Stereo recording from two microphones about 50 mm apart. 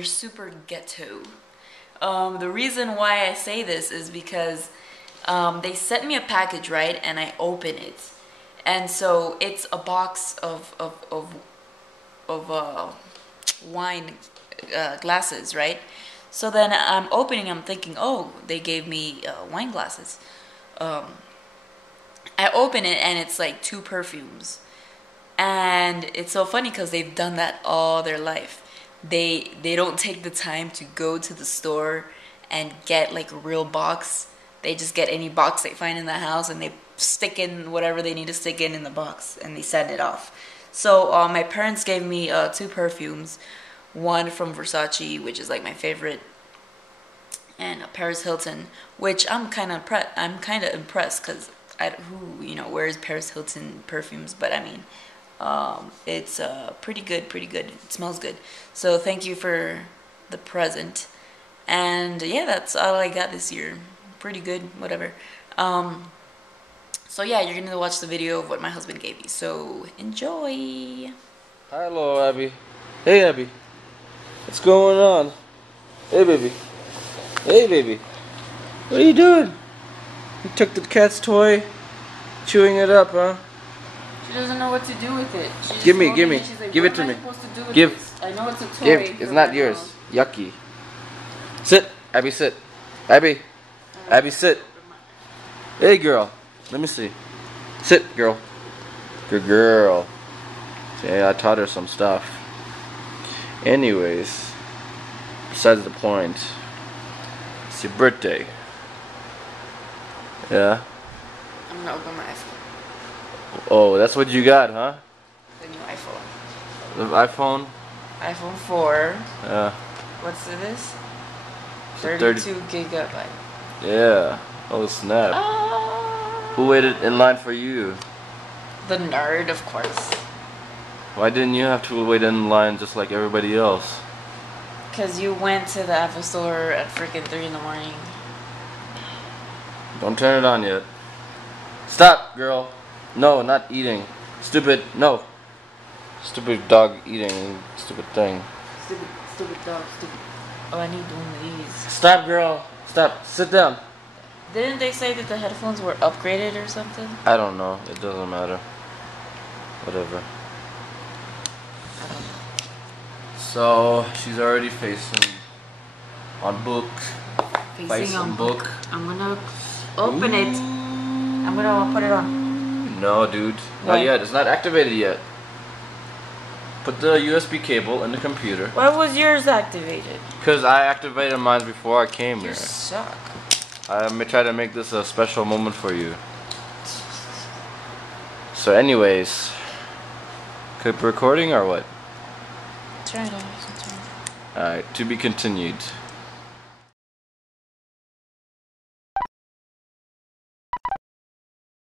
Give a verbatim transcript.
super ghetto. Um, the reason why I say this is because um, they sent me a package, right, and I open it, and so it's a box of of of, of uh, wine uh, glasses, right? So then I'm opening, I'm thinking, oh, they gave me uh, wine glasses. Um, I open it and it's like two perfumes, and it's so funny because they've done that all their life. They they don't take the time to go to the store and get like a real box. They just get any box they find in the house and they stick in whatever they need to stick in in the box and they send it off. So uh, my parents gave me uh, two perfumes, one from Versace, which is like my favorite, and uh, Paris Hilton, which I'm kind of impre- I'm kind of impressed because I who you know wears Paris Hilton perfumes, but I mean. Um, it's uh, pretty good, pretty good. It smells good. So thank you for the present. And yeah, that's all I got this year. Pretty good, whatever. Um, so yeah, you're gonna watch the video of what my husband gave me. So enjoy. Hello, Abby. Hey, Abby. What's going on? Hey, baby. Hey, baby. What are you doing? You took the cat's toy, chewing it up, huh? She doesn't know what to do with it. She's give me, give me, like, give it to me. To give. This? I know it's a toy. Give. It's not yours. Know. Yucky. Sit, Abby. Sit, Abby. Uh, Abby, sit. Hey, girl. Let me see. Sit, girl. Good girl. Yeah, I taught her some stuff. Anyways, besides the point, it's your birthday. Yeah. I'm gonna open my iPhone. Oh, that's what you got, huh? The new iPhone. The iPhone? iPhone four. Yeah. What's this? thirty-two gigabyte. Yeah. Oh, snap. Uh, Who waited in line for you? The nerd, of course. Why didn't you have to wait in line just like everybody else? Because you went to the Apple store at freaking three in the morning. Don't turn it on yet. Stop, girl. No, not eating. Stupid, no. Stupid dog eating, stupid thing. Stupid, stupid dog, stupid. Oh, I need one of these. Stop, girl. Stop. Sit down. Didn't they say that the headphones were upgraded or something? I don't know. It doesn't matter. Whatever. I don't know. So, she's already facing on book. Facing, facing on book. book. I'm gonna open Ooh. it. I'm gonna put it on. No, dude. Not Why? yet. It's not activated yet. Put the U S B cable in the computer. Why was yours activated? Because I activated mine before I came you here. You suck. I may try to make this a special moment for you. So anyways, keep recording or what? Turn it off. Alright, to be continued.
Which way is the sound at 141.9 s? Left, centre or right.
Right.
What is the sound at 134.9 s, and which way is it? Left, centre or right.
A woman's voice, centre.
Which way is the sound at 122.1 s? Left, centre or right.
Centre.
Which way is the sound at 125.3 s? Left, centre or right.
Centre.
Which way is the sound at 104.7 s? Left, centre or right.
Centre.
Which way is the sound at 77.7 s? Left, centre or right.
Centre.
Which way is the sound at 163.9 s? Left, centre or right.
Centre.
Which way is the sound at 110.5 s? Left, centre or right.
Right.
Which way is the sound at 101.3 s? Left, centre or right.
Right.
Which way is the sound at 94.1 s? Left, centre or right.
Right.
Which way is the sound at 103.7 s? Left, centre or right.
Centre.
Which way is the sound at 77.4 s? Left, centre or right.
Right.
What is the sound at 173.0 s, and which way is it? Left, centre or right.
Speech, centre.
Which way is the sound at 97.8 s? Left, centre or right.
Centre.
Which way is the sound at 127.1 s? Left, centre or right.
Right.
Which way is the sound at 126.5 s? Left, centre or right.
Right.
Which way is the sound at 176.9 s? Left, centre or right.
Centre.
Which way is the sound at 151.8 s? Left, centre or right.
Right.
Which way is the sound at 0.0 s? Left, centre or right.
Centre.